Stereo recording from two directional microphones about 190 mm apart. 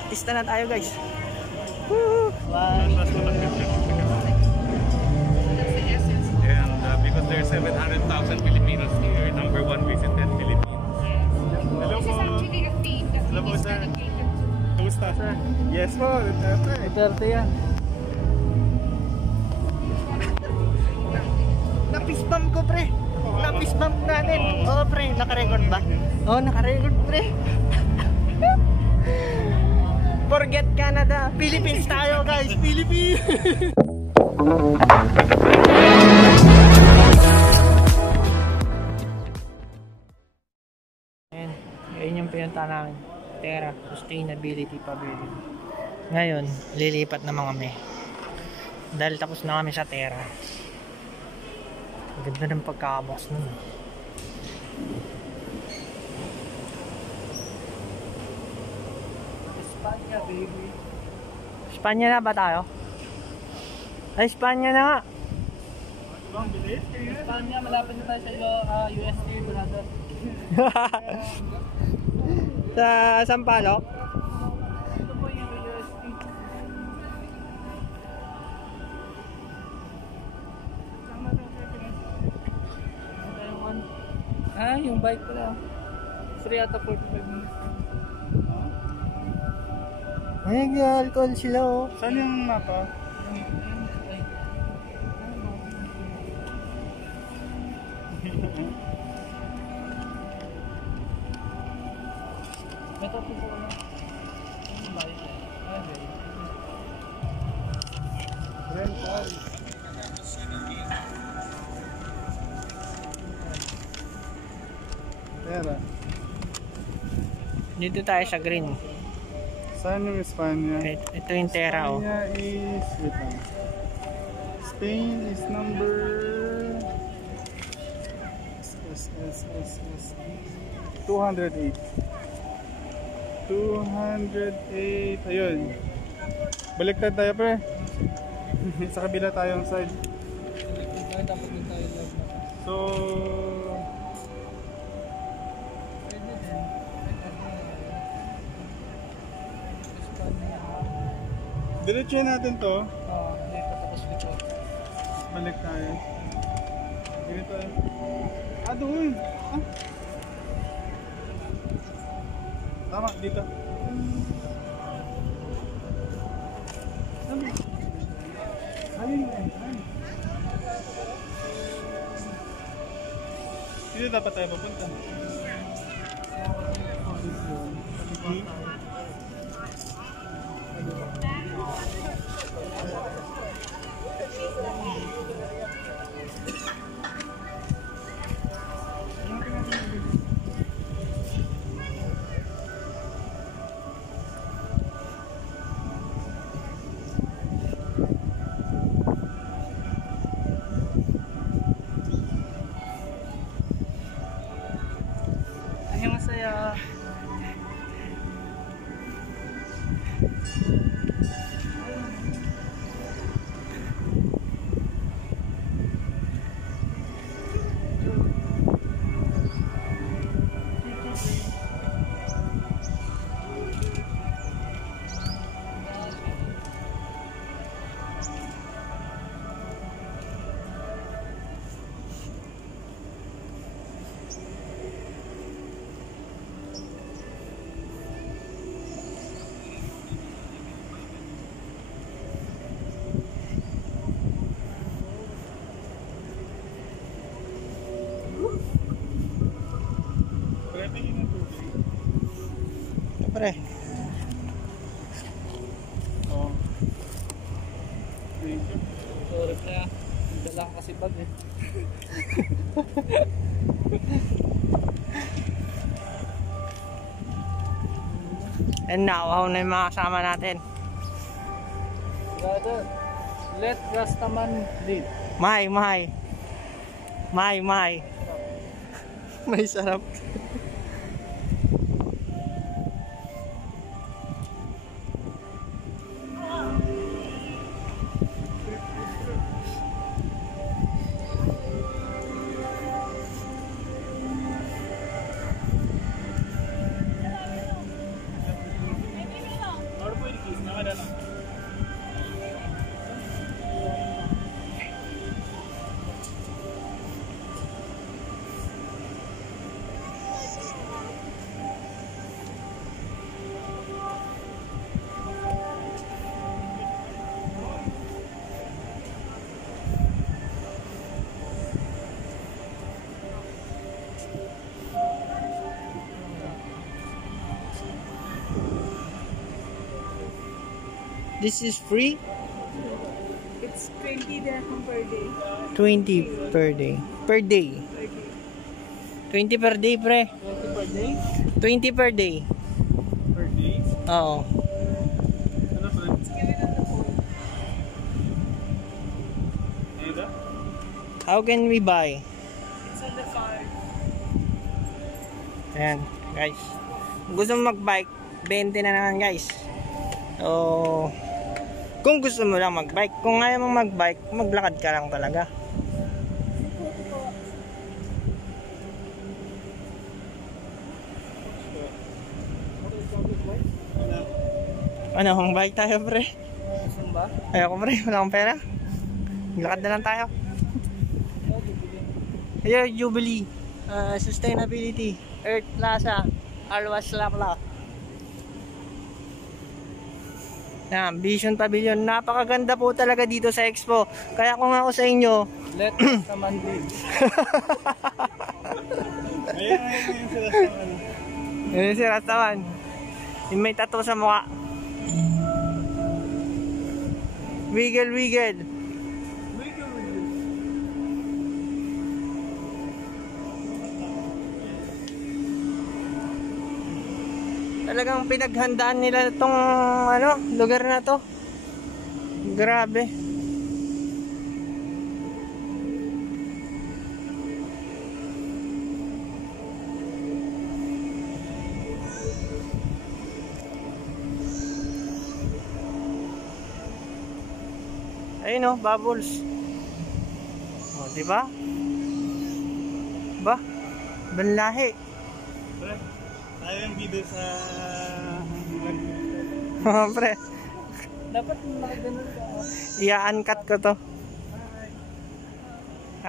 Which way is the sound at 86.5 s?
65° left (ahead or behind).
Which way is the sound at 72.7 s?
45° left (ahead or behind).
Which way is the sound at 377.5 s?
20° left (ahead or behind).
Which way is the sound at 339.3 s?
30° left (ahead or behind).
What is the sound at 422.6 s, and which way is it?
A man's voice, 20° left (ahead or behind).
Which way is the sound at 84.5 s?
70° left (ahead or behind).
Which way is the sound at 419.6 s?
10° left (ahead or behind).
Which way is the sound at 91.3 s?
20° left (ahead or behind).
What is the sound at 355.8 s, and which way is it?
Speech, 20° left (ahead or behind).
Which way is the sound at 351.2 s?
45° left (ahead or behind).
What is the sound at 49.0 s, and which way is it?
A man's voice, centre (ahead or behind).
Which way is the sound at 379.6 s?
5° left (ahead or behind).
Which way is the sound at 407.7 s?
10° left (ahead or behind).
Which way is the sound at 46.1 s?
5° left (ahead or behind).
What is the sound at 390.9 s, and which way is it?
Speech, 10° left (ahead or behind).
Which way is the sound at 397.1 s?
10° left (ahead or behind).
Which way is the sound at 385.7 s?
15° left (ahead or behind).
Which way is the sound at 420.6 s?
25° left (ahead or behind).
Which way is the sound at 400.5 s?
10° left (ahead or behind).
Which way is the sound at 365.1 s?
20° left (ahead or behind).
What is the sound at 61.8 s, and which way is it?
Speech, 10° left (ahead or behind).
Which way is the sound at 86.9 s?
50° left (ahead or behind).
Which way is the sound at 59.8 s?
50° left (ahead or behind).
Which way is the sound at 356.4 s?
5° left (ahead or behind).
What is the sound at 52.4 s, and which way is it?
Speech, 5° left (ahead or behind).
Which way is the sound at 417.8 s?
10° left (ahead or behind).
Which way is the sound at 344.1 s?
25° left (ahead or behind).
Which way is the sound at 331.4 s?
45° left (ahead or behind).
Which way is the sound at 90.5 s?
20° left (ahead or behind).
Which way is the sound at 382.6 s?
10° left (ahead or behind).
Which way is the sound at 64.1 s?
10° left (ahead or behind).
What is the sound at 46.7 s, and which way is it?
Speech, 10° right (ahead or behind).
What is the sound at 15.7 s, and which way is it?
Speech, 15° right (ahead or behind).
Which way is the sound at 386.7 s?
Centre (ahead or behind).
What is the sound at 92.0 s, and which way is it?
Speech, 60° left (ahead or behind).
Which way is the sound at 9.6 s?
25° right (ahead or behind).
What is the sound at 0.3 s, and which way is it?
Speech, 5° left (ahead or behind).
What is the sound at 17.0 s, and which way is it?
Speech, 30° left (ahead or behind).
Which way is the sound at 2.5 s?
15° left (ahead or behind).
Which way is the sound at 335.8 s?
60° left (ahead or behind).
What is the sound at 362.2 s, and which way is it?
Speech, 20° left (ahead or behind).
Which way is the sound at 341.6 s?
30° left (ahead or behind).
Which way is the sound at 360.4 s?
10° left (ahead or behind).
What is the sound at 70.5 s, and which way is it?
Speech, 25° left (ahead or behind).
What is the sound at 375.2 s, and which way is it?
A man's voice, 30° left (ahead or behind).